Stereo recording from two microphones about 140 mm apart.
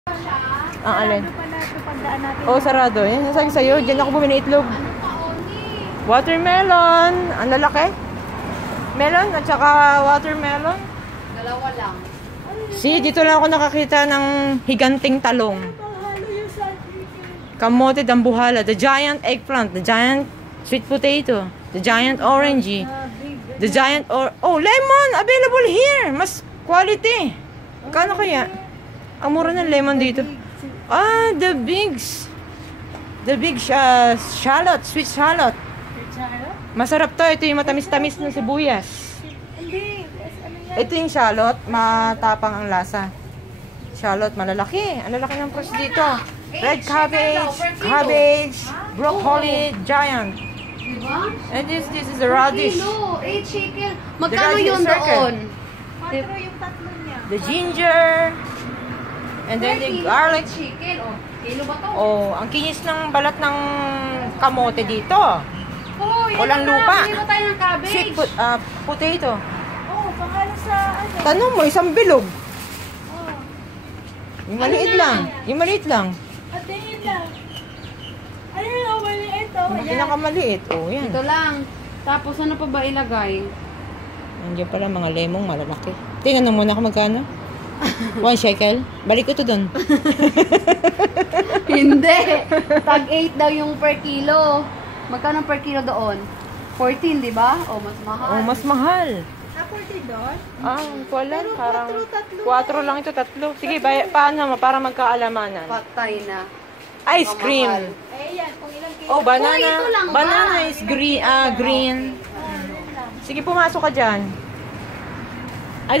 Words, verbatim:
Ang alin? Oo, oh, sarado. Yan, nasabi sa'yo. Diyan ako bumili itlog. Watermelon. Ang lalaki. Melon at saka watermelon. Dalawa lang. Si, dito lang ako nakakita ng higanting talong. Kamote dambuhala. The giant eggplant. The giant sweet potato. The giant orangey. The giant or... Oh, lemon! Available here! Mas quality. Kano kaya? Ang mura ng lemon dito. Ah, the bigs. The big uh, shallot, sweet shallot. Masarap to. Ito yung matamis-tamis ng sibuyas. Ito yung shallot. Matapang ang lasa. Shallot, malalaki. Ang lalaki ng price dito. Red cabbage, cabbage, broccoli, giant. And this this is a radish. eight shekel. Magkano yun doon? Yung tatlo niya. The ginger. And then the garlic. Oh, kilo ba to? Oh, ang kinis ng balat ng kamote dito. Oh, walang lupa. Hindi ba tayo ng cabbage? Sweet pot, uh, potato. Oh, pangalan sa ano? Tanong mo, isang bilog. Oh. Yung maliit ano lang. Yung maliit lang. At tingin lang. Ayun, oh, maliit oh. Yung pinakamaliit. Oh, yan. Ito lang. Tapos ano pa ba ilagay? Nandiyan pala mga lemong malalaki. Tingnan mo muna kung magkano. One shekel? Balik ko to dun. Hindi. Tag eight daw yung per kilo. Magkano per kilo doon? fourteen, di ba? O, mas mahal. Oh, mas mahal. Ah, fourteen doon? Ah, wala. Parang four lang ito, tatlo. Sige, bay, paano mo? Para magkaalamanan. Patay na. Ice cream. Eh, yan. Kung ilang kilo. Oh, banana. Oh, banana is green. Ah, green. Sige, pumasok ka dyan.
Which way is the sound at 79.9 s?
20° left (ahead or behind).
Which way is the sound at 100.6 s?
5° right (ahead or behind).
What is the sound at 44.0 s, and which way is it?
A woman's voice, 20° left (ahead or behind).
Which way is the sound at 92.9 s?
20° right (ahead or behind).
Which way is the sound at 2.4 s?
30° left (ahead or behind).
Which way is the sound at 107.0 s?
15° left (ahead or behind).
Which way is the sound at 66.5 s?
10° left (ahead or behind).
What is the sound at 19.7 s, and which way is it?
A woman's voice, 15° left (ahead or behind).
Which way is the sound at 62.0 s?
5° left (ahead or behind).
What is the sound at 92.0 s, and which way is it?
A woman's voice, 15° right (ahead or behind).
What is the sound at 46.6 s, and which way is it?
A woman's voice, 15° left (ahead or behind).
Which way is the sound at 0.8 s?
30° left (ahead or behind).